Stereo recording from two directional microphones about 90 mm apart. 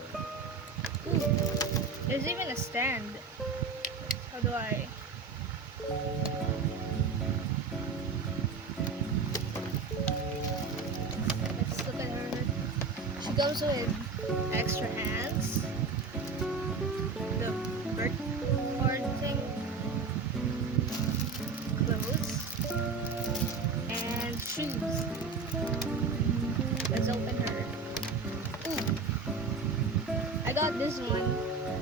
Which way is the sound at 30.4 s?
30° right (ahead or behind).